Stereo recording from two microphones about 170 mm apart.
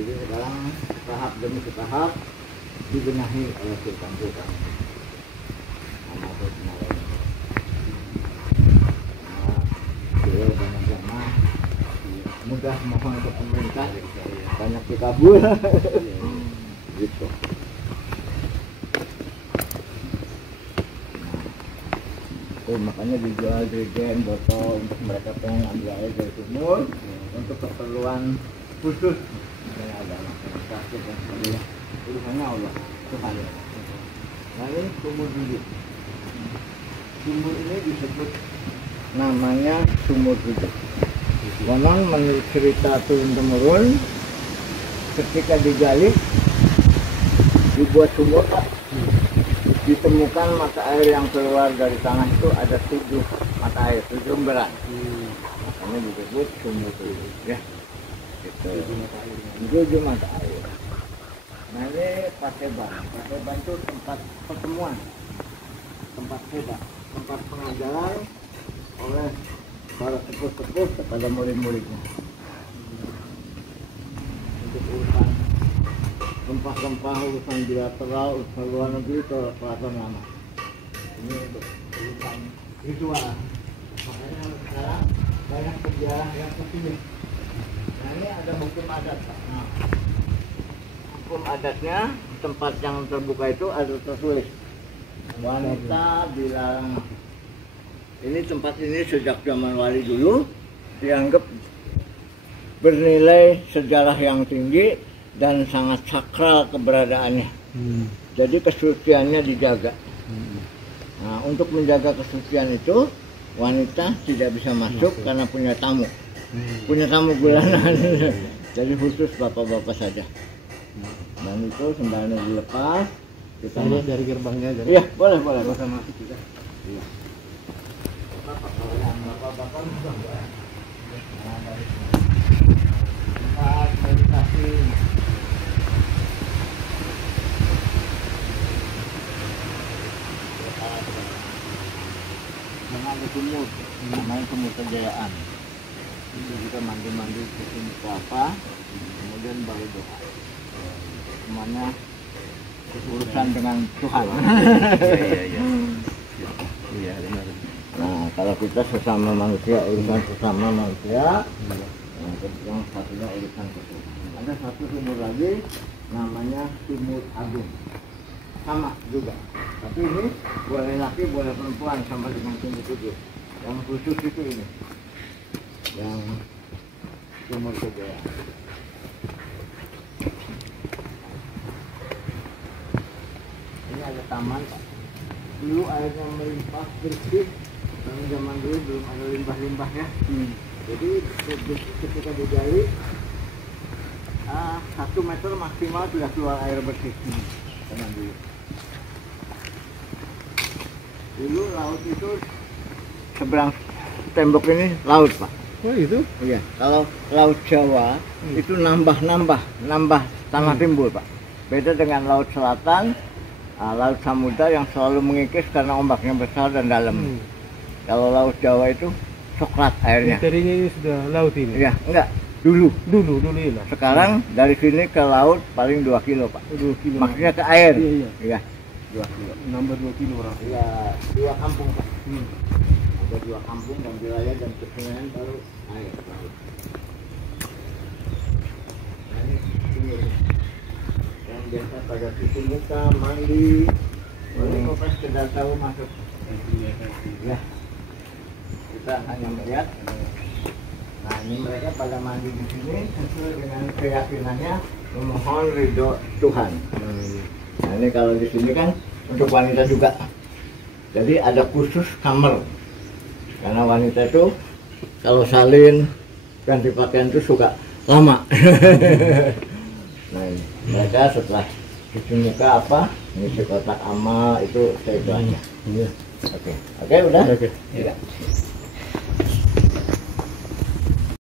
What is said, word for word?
Jadi dalam tahap demi tahap dibenahi oleh sultan-sultan. Banyak jamaah mudah mohon ke pemerintah, banyak dikabul gitu. Nah, makanya dijual jerigen botol untuk mereka pengen ambil air dari sumur untuk keperluan khusus. Misalnya ada anak sakit dan sebagainya, urusannya Allah Tuhan. Nah ini sumur dulu. Sumur ini disebut namanya sumur hidup. Konon menurut cerita turun temurun, ketika digali dibuat sumur, ditemukan mata air yang keluar dari tanah itu ada tujuh mata air, tujuh emberan. Makanya disebut sumur hidup ya. Gitu. Tujuh mata air. Nah ini Paseban. Paseban itu tempat pertemuan, tempat hebat, tempat pengajaran oleh para sepuh-sepuh kepada murid-muridnya untuk urusan rempah-rempah, urusan bilateral, urusan luar negeri ke keraton lama. Ini untuk urusan ritual. Makanya sekarang banyak sejarah yang kesini. Nah ini ada hukum adat. Nah, hukum adatnya tempat yang terbuka itu ada tertulis wanita dilarang. Ini tempat ini sejak zaman wali dulu dianggap bernilai sejarah yang tinggi dan sangat sakral keberadaannya. Hmm. Jadi kesuciannya dijaga. Hmm. Nah, untuk menjaga kesucian itu wanita tidak bisa masuk Masuk. karena punya tamu, hmm. punya tamu bulanan. Hmm. Jadi khusus bapak-bapak saja. Hmm. Dan itu sembahnya dilepas. Kita lihat dari gerbangnya aja. Iya, boleh boleh. Bisa masuk juga. Iya. Kalau yang bapak-bapak juga enggak. Nah, dari tempat meditasi. Dengan ada sumur, namanya sumur kejayaan. Itu juga mandi-mandi ke sini ke apa, kemudian baru doa. Semuanya urusan dengan Tuhan. Iya, iya, iya. Iya, benar. Nah, kalau kita sesama manusia, urusan sesama manusia, yang kedua satunya urusan Tuhan. Ada satu sumur lagi, namanya sumur agung. Sama juga, tapi ini boleh laki, boleh perempuan, sama dengan sumur tujuh. Yang khusus itu ini, yang sumur kejayaan. Ini ada taman, Pak. Dulu airnya melimpah bersih. Karena zaman dulu belum ada limbah-limbah ya. Hmm. Jadi ketika digali uh, satu meter maksimal sudah keluar air bersih. Hmm. Zaman dulu. Dulu laut itu seberang tembok ini laut, Pak. Oh itu? Iya. Kalau laut Jawa hmm. itu nambah-nambah, nambah tanah hmm. timbul, Pak. Beda dengan laut selatan, uh, laut samudra yang selalu mengikis karena ombaknya besar dan dalam. Hmm. Kalau laut Jawa itu coklat airnya. Tadinya ini sudah laut ini? Ya, enggak. Dulu. Dulu, dulu ya. Sekarang hmm. dari sini ke laut paling dua kilo, Pak. dua kilo. Maksudnya ke air. Iya, iya. Iya, dua kilo. Nambah dua kilo orang. Iya, dua kampung, Pak. Hmm. Ada dua kampung dan wilayah dan kesunyian baru air. Nah, ini sumur. Yang biasa pada cuci muka, mandi. Boleh hmm. kok sekedar tahu masuk. Ya. Kita hanya melihat. Nah ini mereka pada mandi di sini sesuai dengan keyakinannya memohon ridho Tuhan. Hmm. Nah ini kalau di sini kan untuk wanita juga. Jadi ada khusus kamar. Karena wanita itu kalau salin ganti pakaian itu suka lama. Nah ini mereka setelah cuci muka apa? Ini kotak amal itu saya doanya. Iya. Oke, oke udah. Oke. Iya.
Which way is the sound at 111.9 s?
25° left (ahead or behind).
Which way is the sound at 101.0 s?
65° left (ahead or behind).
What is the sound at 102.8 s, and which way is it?
Speech, 45° left (ahead or behind).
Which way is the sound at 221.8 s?
15° left (ahead or behind).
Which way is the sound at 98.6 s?
70° left (ahead or behind).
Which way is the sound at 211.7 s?
20° left (ahead or behind).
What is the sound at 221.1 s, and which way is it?
Speech, centre (ahead or behind).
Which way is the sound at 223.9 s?
15° left (ahead or behind).